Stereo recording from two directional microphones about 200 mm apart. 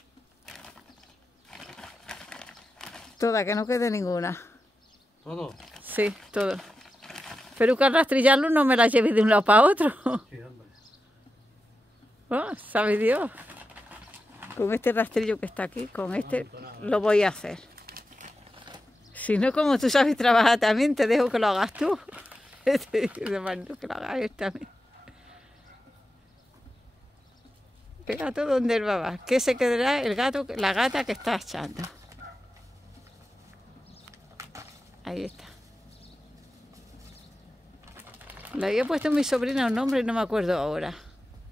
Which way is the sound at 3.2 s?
15° left (ahead or behind).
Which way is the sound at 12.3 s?
5° right (ahead or behind).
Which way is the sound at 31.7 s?
15° right (ahead or behind).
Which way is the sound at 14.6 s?
10° left (ahead or behind).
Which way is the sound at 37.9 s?
10° right (ahead or behind).